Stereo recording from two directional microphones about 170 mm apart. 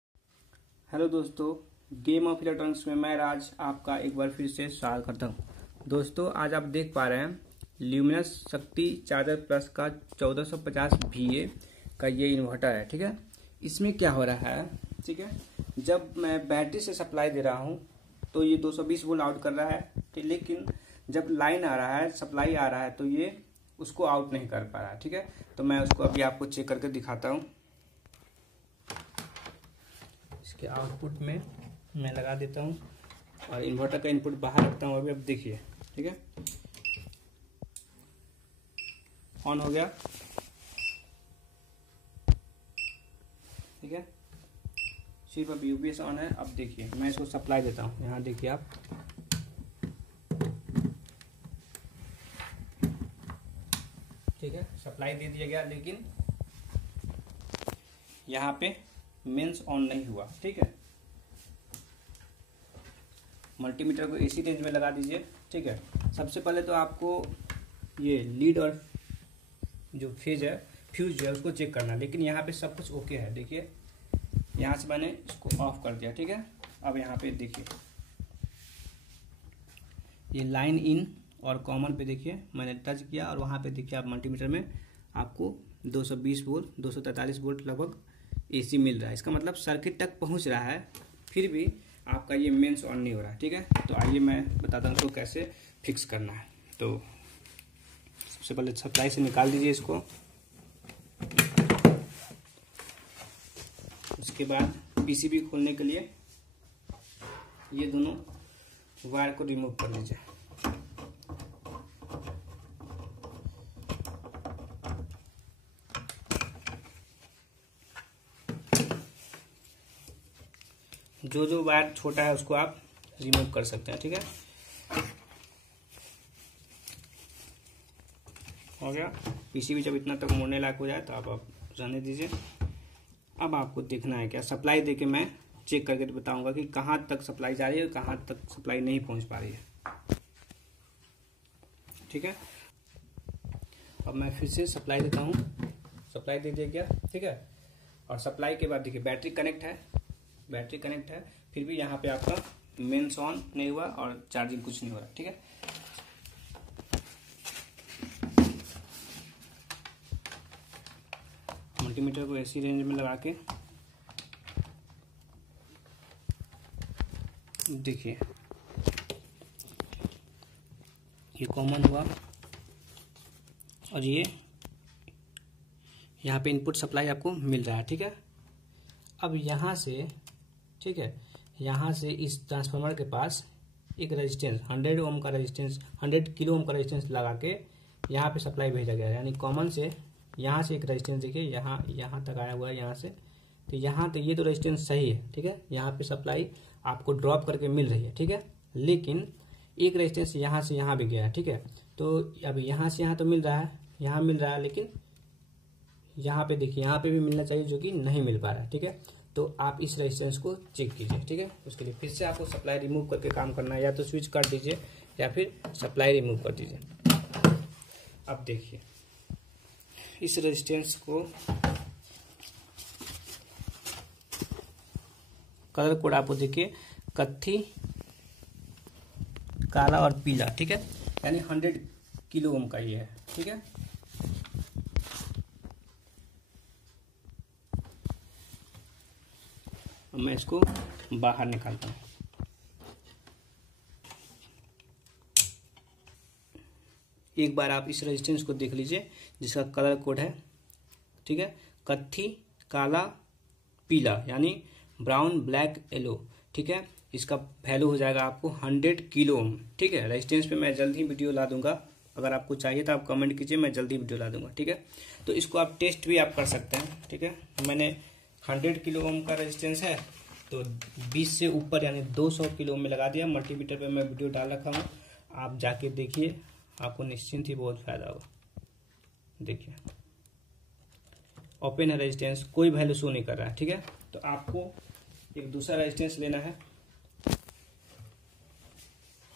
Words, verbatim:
Hello दोस्तों, game of electronics में मैं राज आपका एक बार फिर से स्वागत करता हूं। दोस्तों आज आप देख पा रहे हैं ल्यूमिनस शक्ति चार्जर प्लस का चौदह सौ पचास वी ए का ये इन्वर्टर है। ठीक है, इसमें क्या हो रहा है, ठीक है, जब मैं बैटरी से सप्लाई दे रहा हूं तो ये दो सौ बीस वोल्ट आउट कर रहा है, ठीक, लेकिन जब लाइन आ रहा है, सप्लाई आ रहा है तो ये उसको आउट नहीं कर पा रहा है। ठीक है, तो मैं उसको अभी आपको चेक करके दिखाता हूँ। इसके आउटपुट में मैं लगा देता हूँ और इन्वर्टर का इनपुट बाहर रखता हूँ। अभी अब देखिए, ठीक है, ऑन हो गया। ठीक है, सिर्फ अब यूपीएस ऑन है। अब देखिए मैं इसको सप्लाई देता हूँ। यहाँ देखिए आप, ठीक है, सप्लाई दे दिया गया, लेकिन यहाँ पे मेंस ऑन नहीं हुआ। ठीक है, मल्टीमीटर को एसी रेंज में लगा दीजिए। ठीक है, सबसे पहले तो आपको ये लीड और जो फेज है, फ्यूज जो है उसको चेक करना, लेकिन यहाँ पे सब कुछ ओके है। देखिए यहाँ से मैंने इसको ऑफ कर दिया। ठीक है, अब यहाँ पे देखिए ये लाइन इन और कॉमन पे देखिए मैंने टच किया और वहाँ पे देखिए आप मल्टीमीटर में आपको दो सौ बीस वोल्ट, दो सौ तैंतालीस वोल्ट लगभग एसी मिल रहा है। इसका मतलब सर्किट तक पहुँच रहा है, फिर भी आपका ये मेंस ऑन नहीं हो रहा है। ठीक है, तो आइए मैं बताता हूँ तो कैसे फिक्स करना है। तो सबसे पहले सप्लाई से निकाल दीजिए इसको। उसके बाद पीसीबी खोलने के लिए ये दोनों वायर को रिमूव कर लीजिए। जो जो वायर छोटा है उसको आप रिमूव कर सकते हैं। ठीक है, हो गया। पीसीबी जब इतना तक मोड़ने लायक हो जाए तो आप आप रहने दीजिए। अब आपको देखना है क्या, सप्लाई देके मैं चेक करके बताऊंगा कि कहाँ तक सप्लाई जा रही है और कहाँ तक सप्लाई नहीं पहुंच पा रही है। ठीक है, अब मैं फिर से सप्लाई देता हूँ। सप्लाई दे दिया गया। ठीक है, और सप्लाई के बाद देखिए बैटरी कनेक्ट है, बैटरी कनेक्ट है, फिर भी यहाँ पे आपका मेंस ऑन नहीं हुआ और चार्जिंग कुछ नहीं हो रहा। ठीक है, मल्टीमीटर को एसी रेंज में लगा के देखिए ये कॉमन हुआ और ये यहाँ पे इनपुट सप्लाई आपको मिल रहा है। ठीक है, अब यहाँ से, ठीक है, यहाँ से इस ट्रांसफार्मर के पास एक रेजिस्टेंस हंड्रेड ओम का रेजिस्टेंस हंड्रेड किलो ओम का रेजिस्टेंस लगा के यहाँ पे सप्लाई भेजा गया है। यानी कॉमन से यहाँ से एक रेजिस्टेंस देखिए यहाँ यहाँ तक आया हुआ है, यहाँ से तो यहाँ तक ये तो रेजिस्टेंस सही है। ठीक है, यहाँ पे सप्लाई आपको ड्रॉप करके मिल रही है। ठीक है, लेकिन एक रेजिस्टेंस यहाँ से यहाँ भी गया है। ठीक है, तो अब यहाँ से यहाँ तो मिल रहा है, यहाँ मिल रहा है, लेकिन यहाँ पे देखिए यहाँ पे भी मिलना चाहिए, जो कि नहीं मिल पा रहा है। ठीक है, तो आप इस रेजिस्टेंस को चेक कीजिए। ठीक है, उसके लिए फिर से आपको सप्लाई रिमूव करके काम करना है, या तो स्विच काट दीजिए या फिर सप्लाई रिमूव कर दीजिए। अब देखिए इस रेजिस्टेंस को कलर कोड आपको देखिए कत्थी, काला और पीला। ठीक है, यानी हंड्रेड किलो ओम का ये है। ठीक है, अब मैं इसको बाहर निकालता हूँ। एक बार आप इस रेजिस्टेंस को देख लीजिए जिसका कलर कोड है, ठीक है, कत्थी, काला, पीला, यानी ब्राउन, ब्लैक, येलो। ठीक है, इसका वैल्यू हो जाएगा आपको हंड्रेड किलो ओम। ठीक है, रेजिस्टेंस पे मैं जल्द ही वीडियो ला दूंगा, अगर आपको चाहिए तो आप कमेंट कीजिए, मैं जल्दी वीडियो ला दूंगा। ठीक है, तो इसको आप टेस्ट भी आप कर सकते हैं। ठीक है, मैंने हंड्रेड किलो ओम का रेजिस्टेंस है तो बीस से ऊपर यानी दो सौ किलो ओम में लगा दिया। मल्टीमीटर पे मैं वीडियो डाल रखा हूँ, आप जाके देखिए, आपको निश्चिंत ही बहुत फायदा होगा। देखिए ओपन है रेजिस्टेंस, कोई वैल्यू शो नहीं कर रहा है। ठीक है, तो आपको एक दूसरा रेजिस्टेंस लेना है।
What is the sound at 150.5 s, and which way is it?
Speech, 40° right (ahead or behind).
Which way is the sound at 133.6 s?
45° right (ahead or behind).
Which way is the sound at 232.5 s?
45° right (ahead or behind).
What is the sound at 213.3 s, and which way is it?
Speech, 25° right (ahead or behind).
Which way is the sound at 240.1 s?
45° right (ahead or behind).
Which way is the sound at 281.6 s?
40° right (ahead or behind).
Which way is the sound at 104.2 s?
60° right (ahead or behind).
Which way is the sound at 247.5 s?
20° right (ahead or behind).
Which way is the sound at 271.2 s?
45° right (ahead or behind).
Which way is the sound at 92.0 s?
65° right (ahead or behind).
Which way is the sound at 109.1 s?
60° right (ahead or behind).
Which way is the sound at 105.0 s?
55° right (ahead or behind).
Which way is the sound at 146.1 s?
40° right (ahead or behind).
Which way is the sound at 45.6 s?
30° right (ahead or behind).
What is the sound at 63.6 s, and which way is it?
Speech, 55° right (ahead or behind).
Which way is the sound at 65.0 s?
45° right (ahead or behind).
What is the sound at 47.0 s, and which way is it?
Speech, 55° right (ahead or behind).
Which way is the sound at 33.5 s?
40° right (ahead or behind).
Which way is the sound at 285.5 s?
55° right (ahead or behind).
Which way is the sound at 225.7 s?
25° right (ahead or behind).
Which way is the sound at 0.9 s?
10° right (ahead or behind).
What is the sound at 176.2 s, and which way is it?
Speech, 35° right (ahead or behind).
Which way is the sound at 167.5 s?
55° right (ahead or behind).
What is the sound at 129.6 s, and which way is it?
Speech, 40° right (ahead or behind).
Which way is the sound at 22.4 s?
15° right (ahead or behind).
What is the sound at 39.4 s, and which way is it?
Speech, 40° right (ahead or behind).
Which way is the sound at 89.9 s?
90° right.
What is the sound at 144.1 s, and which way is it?
Speech, 50° right (ahead or behind).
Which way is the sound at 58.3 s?
35° right (ahead or behind).